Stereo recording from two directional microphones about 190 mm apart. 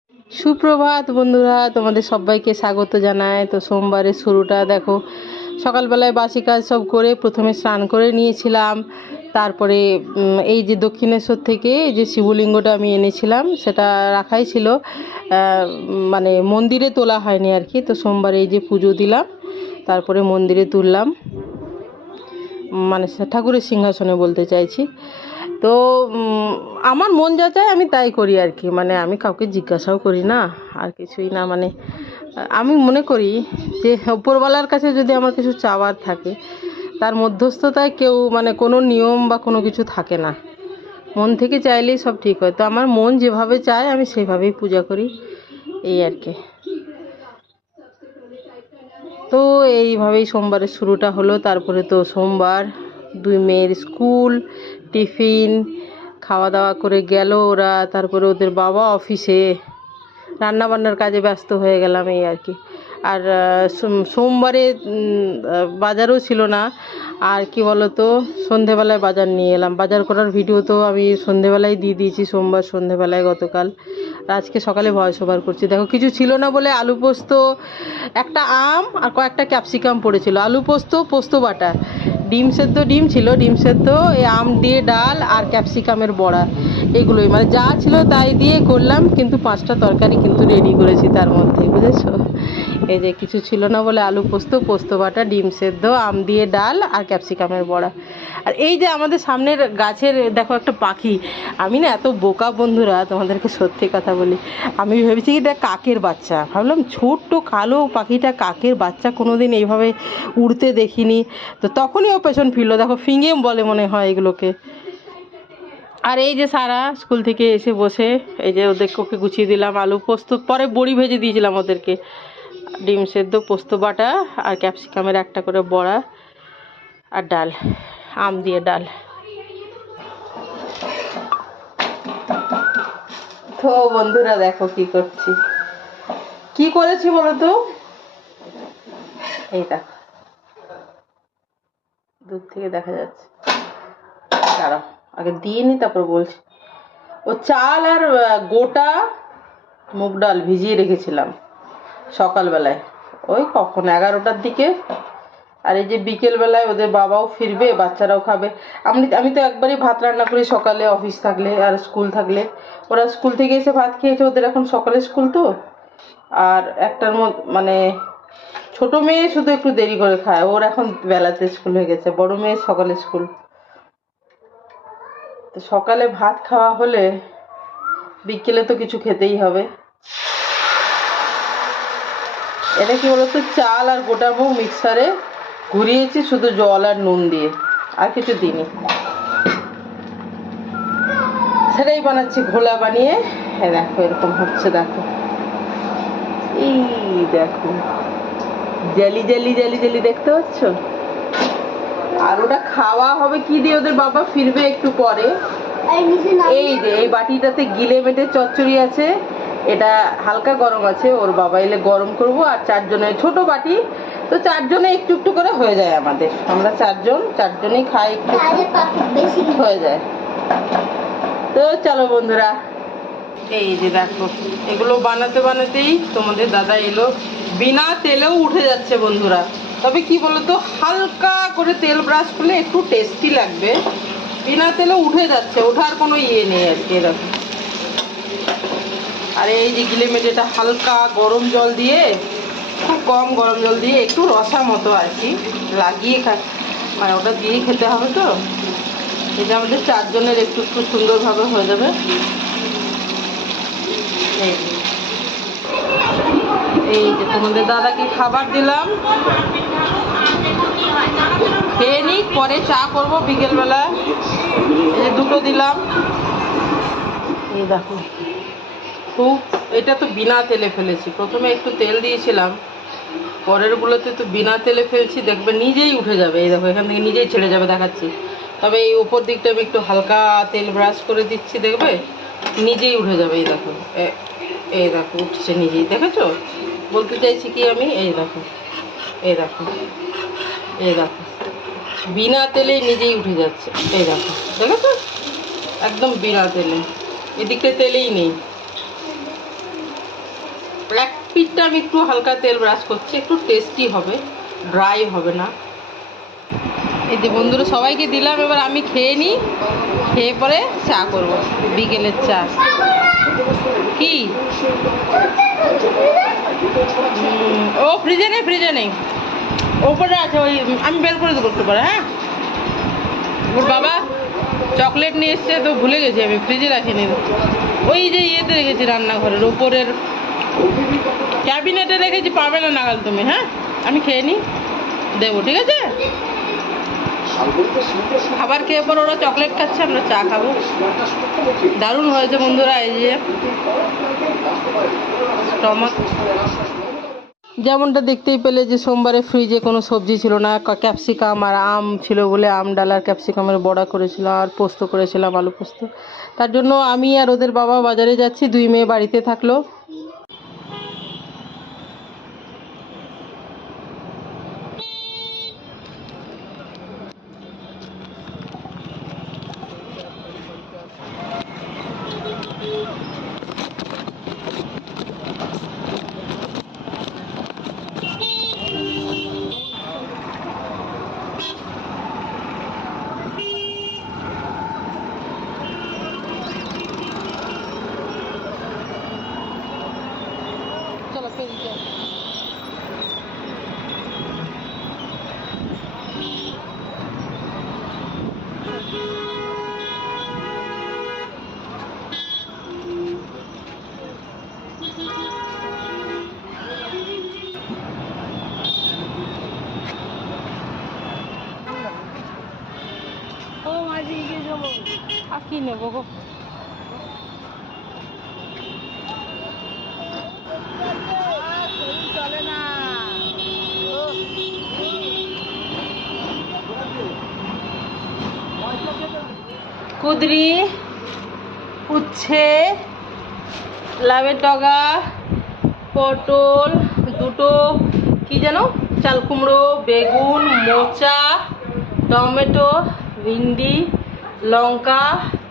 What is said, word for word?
সুপ্রভাত বন্ধুরা, তোমাদের সবাইকে স্বাগত জানাই। তো সোমবারের শুরুটা দেখো, সকালবেলায় বাসি কাজ সব করে প্রথমে স্নান করে নিয়েছিলাম। তারপরে এই যে দক্ষিণেশ্বর থেকে এই যে শিবলিঙ্গটা আমি এনেছিলাম, সেটা রাখাই ছিল, মানে মন্দিরে তোলা হয়নি আর কি। তো সোমবার এই যে পুজো দিলাম, তারপরে মন্দিরে তুললাম, মানে ঠাকুরের সিংহাসনে বলতে চাইছি। তো আমার মন যা চায় আমি তাই করি আর কি, মানে আমি কাউকে জিজ্ঞাসাও করি না আর কিছুই না। মানে আমি মনে করি যে উপরওয়ালার কাছে যদি আমার কিছু চাওয়ার থাকে, তার মধ্যস্থতায় কেউ মানে কোনো নিয়ম বা কোনো কিছু থাকে না, মন থেকে চাইলেই সব ঠিক হয়। তো আমার মন যেভাবে চায় আমি সেইভাবেই পূজা করি, এই আর কি। তো এইভাবেই সোমবারের শুরুটা হলো। তারপরে তো সোমবার দুই মেয়ের স্কুল, টিফিন, খাওয়া দাওয়া করে গেল ওরা। তারপরে ওদের বাবা অফিসে, রান্নাবান্নার কাজে ব্যস্ত হয়ে গেলাম, এই আর কি। আর সোমবারে বাজারও ছিল না, আর কি বলো তো, সন্ধেবেলায় বাজার নিয়ে এলাম। বাজার করার ভিডিও তো আমি সন্ধেবেলায় দিয়ে দিয়েছি, সোমবার সন্ধেবেলায় গতকাল। আর আজকে সকালে ভয়েস ওভার করছি। দেখো, কিছু ছিল না বলে আলু পোস্ত, একটা আম আর কয়েকটা ক্যাপসিকাম পড়েছিল, আলু পোস্ত, পোস্ত বাটা, ডিম সেদ্ধ, ডিম ছিল, ডিম সেদ্ধ, এই আম দিয়ে ডাল আর ক্যাপসিকামের বড়া, এগুলোই মানে যা ছিল তাই দিয়ে করলাম। কিন্তু পাঁচটা তরকারি কিন্তু রেডি করেছি তার মধ্যে, বুঝেছো। এই যে কিছু ছিল না বলে আলু পোস্ত, পোস্ত বাটা, ডিম সেদ্ধ, আম দিয়ে ডাল আর ক্যাপসিকামের বড়া। আর এই যে আমাদের সামনের গাছের দেখো একটা পাখি, আমি না এত বোকা বন্ধুরা, তোমাদেরকে সত্যি কথা বলি, আমি ভেবেছি কি এটা কাকের বাচ্চা, ভাবলাম ছোট্ট কালো পাখিটা কাকের বাচ্চা, কোনো দিন এইভাবে উড়তে দেখিনি। তো তখনই ও পেছন ফিরলো, দেখো ফিঙে বলে মনে হয় এগুলোকে। আর এই যে সারা স্কুল থেকে এসে বসে, এই যে ওদেরকে ওকে গুছিয়ে দিলাম, আলু পোস্ত, পরে বড়ি ভেজে দিয়েছিলাম ওদেরকে, ডিম সেদ্ধ, পোস্ত বাটা আর ক্যাপসিকামের একটা করে বড়া আর ডাল, আম দিয়ে ডাল। তো বন্ধুরা দেখো কি করছি, কি করেছি বলো তো, এই দেখো দূর থেকে দেখা যাচ্ছে, দাঁড়াও আগে দিয়ে নি তারপর বলছি। ও চাল আর গোটা মুগ ডাল ভিজিয়ে রেখেছিলাম সকালবেলায়, ওই কখন এগারোটার দিকে। আর এই যে বিকেলবেলায় ওদের বাবাও ফিরবে, বাচ্চারাও খাবে। আমি আমি তো একবারই ভাত রান্না করি সকালে, অফিস থাকলে আর স্কুল থাকলে। ওরা স্কুল থেকে এসে ভাত খেয়েছে, ওদের এখন সকালে স্কুল তো। আর একটার মধ্যে মানে ছোটো মেয়ে শুধু একটু দেরি করে খায়, ওর এখন বেলাতে স্কুল হয়ে গেছে, বড় মেয়ে সকালে স্কুল। তো সকালে ভাত খাওয়া হলে বিকেলে তো কিছু খেতেই হবে। এটা কি বলতো, চাল আর গোটা মুগ মিক্সারে ঘুরিয়েছি শুধু জল আর নুন দিয়ে, আর কিছু দিইনি। সেটাই বানাচ্ছি ঘোলা বানিয়ে। হ্যাঁ দেখো এরকম হচ্ছে, দেখো এই দেখো জেলি জেলি জেলি জেলি দেখতে পাচ্ছ। আর ওটা খাওয়া হবে কি দিয়ে, ওদের বাবা ফিরবে একটু পরে। এই যে এই বাটিটাতে গিলে মেটে চচ্চড়ি আছে, এটা হালকা গরম আছে, ওর বাবা এলে গরম করব। আর চারজনের ছোট বাটি, তো চারজনে একটু একটু করে হয়ে যায় আমাদের, আমরা চারজন চারজনেই খাই, একটু হয়ে যায়। তো চলো বন্ধুরা, এই যে দেখো এগুলো বানাতে বানাতেই তোমাদের দাদা এলো, বিনা তেলেও উঠে যাচ্ছে বন্ধুরা। তবে কি বলতো, হালকা করে তেল ব্রাশ করলে একটু টেস্টি লাগবে, বিনা তেলেও উঠে যাচ্ছে, ওঠার কোনো ইয়ে নেই আর কি। দেখো আর এই যে গিলে মেটেটা হালকা গরম জল দিয়ে, খুব কম গরম জল দিয়ে একটু রসা মতো আর কি লাগিয়ে খা, মানে ওটা দিয়ে খেতে হবে। তো এটা আমাদের চারজনের একটু একটু সুন্দরভাবে হয়ে যাবে। এই যে তোমাদের দাদাকে খাবার দিলাম, খেয়ে নিক, পরে চা করবো বিকেলবেলা। এই যে দুটো দিলাম, এই দেখো খুব, এটা তো বিনা তেলে ফেলেছি, প্রথমে একটু তেল দিয়েছিলাম, পরেরগুলোতে তো বিনা তেলে ফেলছি, দেখবে নিজেই উঠে যাবে। এই দেখো এখান থেকে নিজেই ছেড়ে যাবে, দেখাচ্ছি। তবে এই উপর দিকটা আমি একটু হালকা তেল ব্রাশ করে দিচ্ছি, দেখবে নিজেই উঠে যাবে। এই দেখো, এই দেখো উঠছে নিজেই, দেখেছো? বলতে চাইছি কি আমি, এই দেখো এই দেখো এই দেখো বিনা তেলে নিজেই উঠে যাচ্ছে। এই দেখো, দেখেছো? একদম বিনা তেলে, এদিকে তেলেই নেই। এক পিঠটা আমি একটু হালকা তেল ব্রাশ করছি, একটু টেস্টি হবে, ড্রাই হবে না। এই যে বন্ধুরা সবাইকে দিলাম, এবার আমি খেয়ে নিই, খেয়ে পরে চা করবো, বিকেলের চা। কি ও ফ্রিজে নেই, ফ্রিজে নেই, ওপরে আছে, ওই আমি বের করে দেবো একটু পরে। হ্যাঁ, ওর বাবা চকলেট নিয়ে এসছে তো ভুলে গেছি আমি, ফ্রিজে রাখিনি। ওই যে ইয়েতে রেখেছি রান্নাঘরের ওপরের ক্যাবিনেটে রেখেছি, পাবে না নাগাল তুমি। হ্যাঁ, আমি খেয়ে নিই, দেবো, ঠিক আছে? খাবার খেয়ে পর ওরা চকলেট খাচ্ছে, আমরা চা খাবো। দারুণ হয়েছে বন্ধুরা। এই যে টমেটো, যেমনটা দেখতেই পেলে যে সোমবারে ফ্রিজে কোনো সবজি ছিল না, ক্যাপসিকাম আর আম ছিল বলে আম ডাল আর ক্যাপসিকামের বড়া করেছিল, আর পোস্ত করেছিলাম, আলু পোস্ত। তার জন্য আমি আর ওদের বাবা বাজারে যাচ্ছি, দুই মেয়ে বাড়িতে থাকলো। কি নেবো গো? চলে না, কুদরি, উচ্ছে, লাভের ডগা, পটল, দুটো কি যেন চাল কুমড়ো, বেগুন, মোচা, টমেটো, ভিন্ডি, লঙ্কা,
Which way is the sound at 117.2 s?
Centre (ahead or behind).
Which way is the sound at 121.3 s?
5° left (ahead or behind).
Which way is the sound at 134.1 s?
15° right (ahead or behind).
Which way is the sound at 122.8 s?
Centre (ahead or behind).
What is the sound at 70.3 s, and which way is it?
Speech, 15° left (ahead or behind).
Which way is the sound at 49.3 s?
20° left (ahead or behind).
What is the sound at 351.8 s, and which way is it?
Speech, 5° left (ahead or behind).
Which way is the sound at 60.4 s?
15° left (ahead or behind).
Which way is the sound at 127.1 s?
5° left (ahead or behind).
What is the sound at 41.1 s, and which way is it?
A woman's voice, 10° left (ahead or behind).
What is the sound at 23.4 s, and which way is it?
A woman's voice, 20° left (ahead or behind).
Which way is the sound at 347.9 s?
25° left (ahead or behind).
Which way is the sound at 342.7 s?
45° right (ahead or behind).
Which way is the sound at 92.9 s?
30° left (ahead or behind).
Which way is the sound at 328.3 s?
Centre (ahead or behind).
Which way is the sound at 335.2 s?
5° left (ahead or behind).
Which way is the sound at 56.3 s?
20° left (ahead or behind).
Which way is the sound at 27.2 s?
25° left (ahead or behind).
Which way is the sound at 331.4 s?
Centre (ahead or behind).